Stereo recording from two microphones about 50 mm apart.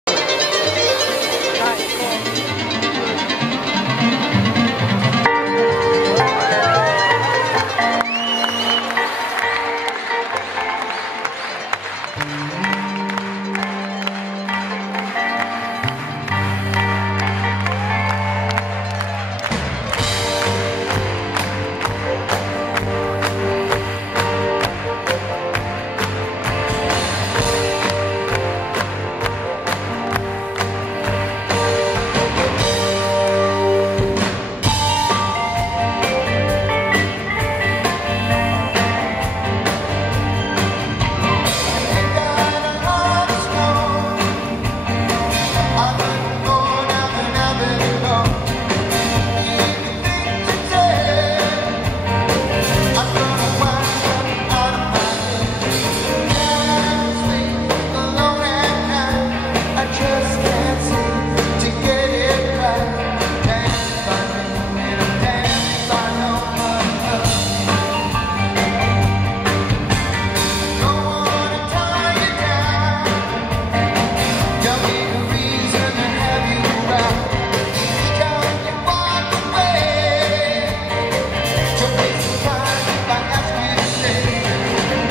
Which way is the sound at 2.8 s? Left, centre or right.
Right.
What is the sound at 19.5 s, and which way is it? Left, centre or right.
Music, centre.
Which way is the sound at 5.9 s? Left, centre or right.
Right.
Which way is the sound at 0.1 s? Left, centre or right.
Right.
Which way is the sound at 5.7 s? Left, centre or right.
Centre.